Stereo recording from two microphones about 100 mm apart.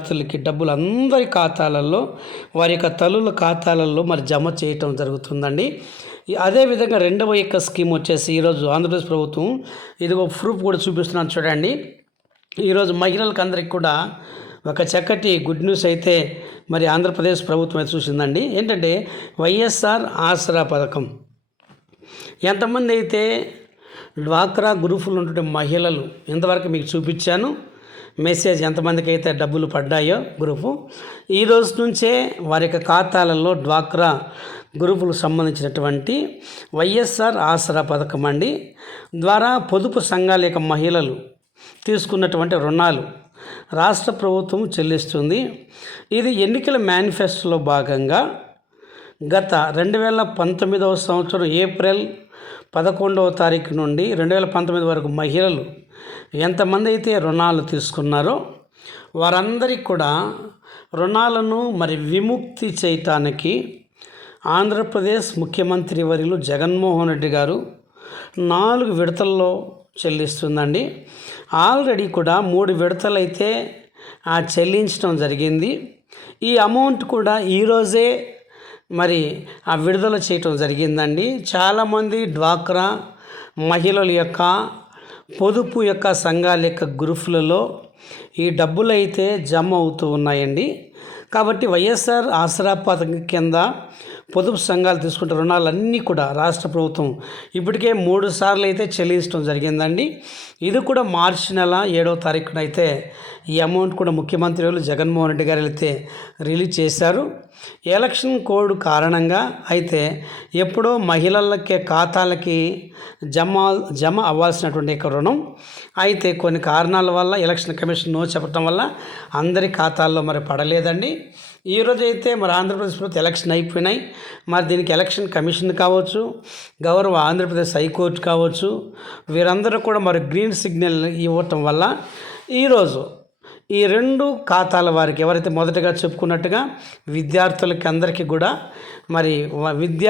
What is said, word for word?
విద్యార్థులకి డబ్బులు అందరి ఖాతాలలో వారి యొక్క తల్లుల ఖాతాలలో మరి జమ చేయటం జరుగుతుందండి. అదేవిధంగా రెండవ యొక్క స్కీమ్ వచ్చేసి ఈరోజు ఆంధ్రప్రదేశ్ ప్రభుత్వం ఇదిగో ప్రూఫ్ కూడా చూపిస్తున్నాను చూడండి. ఈరోజు మహిళలకు అందరికి కూడా ఒక చక్కటి గుడ్ న్యూస్ అయితే మరి ఆంధ్రప్రదేశ్ ప్రభుత్వం అయితే చూసిందండి. ఏంటంటే వైఎస్ఆర్ ఆసరా పథకం. ఎంతమంది అయితే డ్వాక్రా గ్రూపులు ఉంటుండే మహిళలు ఇంతవరకు మీకు చూపించాను మెసేజ్ ఎంతమందికి అయితే డబ్బులు పడ్డాయో గ్రూపు, ఈరోజు నుంచే వారి యొక్క ఖాతాలలో డ్వాక్రా గ్రూపులకు సంబంధించినటువంటి వైఎస్ఆర్ ఆసరా పథకం అండి ద్వారా పొదుపు సంఘాల యొక్క మహిళలు తీసుకున్నటువంటి రుణాలు రాష్ట్ర ప్రభుత్వం చెల్లిస్తుంది. ఇది ఎన్నికల మేనిఫెస్టోలో భాగంగా గత రెండు వేల పంతొమ్మిదవ సంవత్సరం ఏప్రిల్ పదకొండవ తారీఖు నుండి రెండు వేల పంతొమ్మిది వరకు మహిళలు ఎంతమంది అయితే రుణాలు తీసుకున్నారో వారందరికీ కూడా రుణాలను మరి విముక్తి చేయటానికి ఆంధ్రప్రదేశ్ ముఖ్యమంత్రి వర్యులు జగన్మోహన్ రెడ్డి గారు నాలుగు విడతల్లో చెల్లిస్తుందండి. ఆల్రెడీ కూడా మూడు విడతలైతే ఆ చెల్లించడం జరిగింది. ఈ అమౌంట్ కూడా ఈరోజే మరి ఆ విడుదల చేయటం జరిగిందండి. చాలామంది డ్వాక్రా మహిళల యొక్క పొదుపు యొక్క సంఘాల యొక్క గ్రూపులలో ఈ డబ్బులు అయితే జమ అవుతూ ఉన్నాయండి. కాబట్టి వైఎస్ఆర్ ఆసరా పథకం కింద పొదుపు సంఘాలు తీసుకుంటే రుణాలన్నీ కూడా రాష్ట్ర ప్రభుత్వం ఇప్పటికే మూడు సార్లు అయితే చెల్లించడం జరిగిందండి. ఇది కూడా మార్చి నెల ఏడవ తారీఖున అయితే ఈ అమౌంట్ కూడా ముఖ్యమంత్రి వాళ్ళు జగన్మోహన్ రెడ్డి గారు అయితే రిలీజ్ చేశారు. ఎలక్షన్ కోడ్ కారణంగా అయితే ఎప్పుడో మహిళలకి ఖాతాలకి జమ జమ అవ్వాల్సినటువంటి రుణం అయితే కొన్ని కారణాల వల్ల ఎలక్షన్ కమిషన్ నో చెప్పడం వల్ల అందరి ఖాతాల్లో మరి పడలేదండి. ఈరోజు అయితే మరి ఆంధ్రప్రదేశ్ ప్రభుత్వం ఎలక్షన్ అయిపోయినాయి. మరి దీనికి ఎలక్షన్ కమిషన్ కావచ్చు, గౌరవ ఆంధ్రప్రదేశ్ హైకోర్టు కావచ్చు, వీరందరూ కూడా మరి గ్రీన్ సిగ్నల్ ఇవ్వటం వల్ల ఈరోజు ఈ రెండు ఖాతాల వారికి ఎవరైతే మొదటగా చెప్పుకున్నట్టుగా విద్యార్థులకి అందరికీ కూడా మరి విద్యా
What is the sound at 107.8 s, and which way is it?
A man's voice, 25° left (ahead or behind).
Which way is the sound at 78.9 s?
15° left (ahead or behind).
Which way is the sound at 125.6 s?
30° left (ahead or behind).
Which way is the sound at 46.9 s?
20° left (ahead or behind).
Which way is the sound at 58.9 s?
35° left (ahead or behind).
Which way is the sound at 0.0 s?
65° left (ahead or behind).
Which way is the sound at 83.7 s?
30° left (ahead or behind).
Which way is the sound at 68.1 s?
25° left (ahead or behind).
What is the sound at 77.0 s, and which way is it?
Speech, 25° left (ahead or behind).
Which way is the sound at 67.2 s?
45° left (ahead or behind).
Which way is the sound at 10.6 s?
35° left (ahead or behind).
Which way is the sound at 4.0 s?
45° left (ahead or behind).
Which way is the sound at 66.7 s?
15° left (ahead or behind).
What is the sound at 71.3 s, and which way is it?
Speech, 35° left (ahead or behind).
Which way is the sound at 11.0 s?
15° left (ahead or behind).